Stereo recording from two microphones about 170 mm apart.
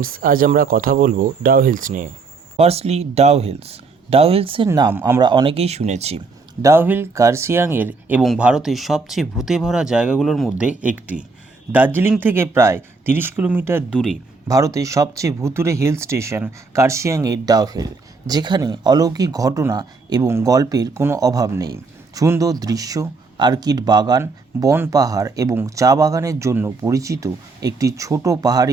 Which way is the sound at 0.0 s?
55° right (ahead or behind).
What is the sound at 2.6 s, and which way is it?
Speech, 35° right (ahead or behind).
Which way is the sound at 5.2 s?
25° right (ahead or behind).